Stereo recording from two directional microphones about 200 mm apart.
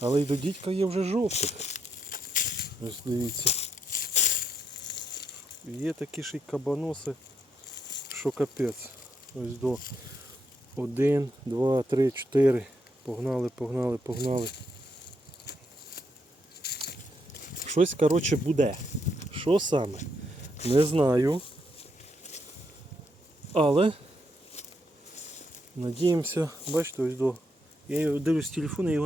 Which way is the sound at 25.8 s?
20° right (ahead or behind).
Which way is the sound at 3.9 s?
40° left (ahead or behind).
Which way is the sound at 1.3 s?
35° left (ahead or behind).